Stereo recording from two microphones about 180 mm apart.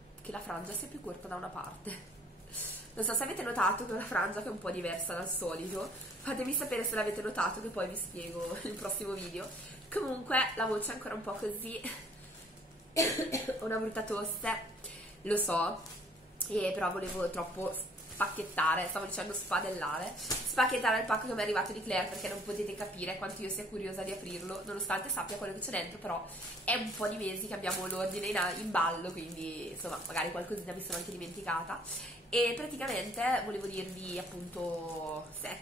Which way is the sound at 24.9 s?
5° left (ahead or behind).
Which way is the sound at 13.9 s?
5° left (ahead or behind).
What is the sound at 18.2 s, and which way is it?
A woman's voice, 10° left (ahead or behind).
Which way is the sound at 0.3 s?
5° left (ahead or behind).